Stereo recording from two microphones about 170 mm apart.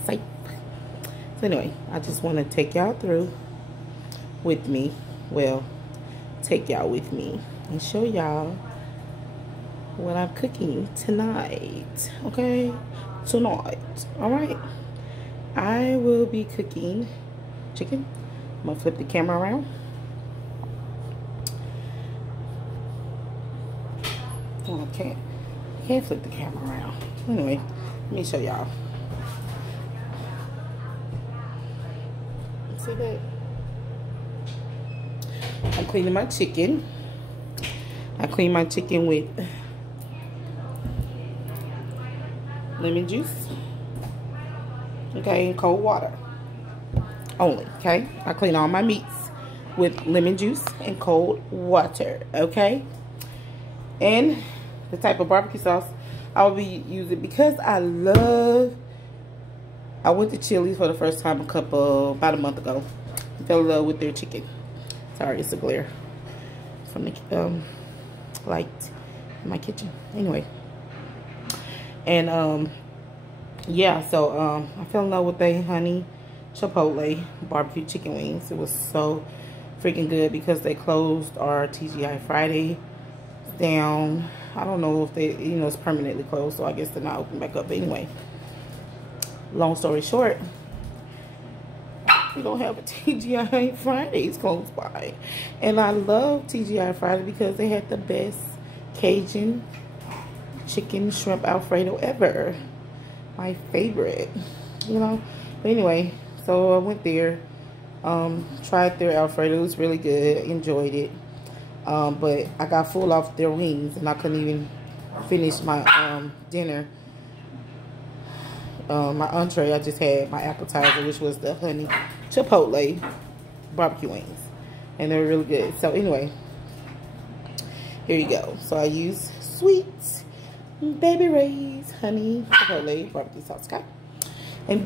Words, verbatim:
safe. So anyway, I just want to take y'all through with me. Well, take y'all with me and show y'all what I'm cooking tonight. Okay, tonight. All right, I will be cooking chicken. I'm gonna flip the camera around. Oh, I can't, I can't flip the camera around. Anyway, let me show y'all. See that? I'm cleaning my chicken. I clean my chicken with lemon juice, okay, and cold water only, okay? I clean all my meats with lemon juice and cold water, okay? And the type of barbecue sauce I will be using, because I love, I went to Chili's for the first time a couple, about a month ago. I fell in love with their chicken. Sorry, it's a glare from the um, light in my kitchen. Anyway. And, um, yeah, so um, I fell in love with their honey chipotle barbecue chicken wings. It was so freaking good because they closed our T G I Friday down. I don't know if they, you know, it's permanently closed, so I guess they're not open back up. But anyway, long story short, we don't have a T G I Fridays close by. And I love T G I Friday because they had the best Cajun chicken shrimp Alfredo ever. My favorite, you know. But anyway, so I went there, um, tried their Alfredo. It was really good, enjoyed it. Um, but I got full off their wings and I couldn't even finish my um, dinner. Uh, my entree, I just had my appetizer, which was the honey chipotle barbecue wings. And they were really good. So anyway, here you go. So I use sweet Baby Ray's honey chipotle barbecue sauce, okay?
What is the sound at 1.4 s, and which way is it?
A woman's voice, 10° left (ahead or behind).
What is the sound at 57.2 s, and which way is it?
A woman's voice, 15° left (ahead or behind).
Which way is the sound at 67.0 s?
15° left (ahead or behind).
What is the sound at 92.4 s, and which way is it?
A woman's voice, 15° left (ahead or behind).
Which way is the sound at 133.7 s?
20° left (ahead or behind).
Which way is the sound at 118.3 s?
20° left (ahead or behind).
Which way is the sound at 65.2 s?
10° left (ahead or behind).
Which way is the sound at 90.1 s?
10° left (ahead or behind).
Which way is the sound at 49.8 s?
15° left (ahead or behind).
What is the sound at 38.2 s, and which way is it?
A woman's voice, 5° left (ahead or behind).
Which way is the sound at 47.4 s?
10° left (ahead or behind).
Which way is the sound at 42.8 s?
30° left (ahead or behind).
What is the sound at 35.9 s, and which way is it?
A woman's voice, 15° left (ahead or behind).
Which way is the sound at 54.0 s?
10° left (ahead or behind).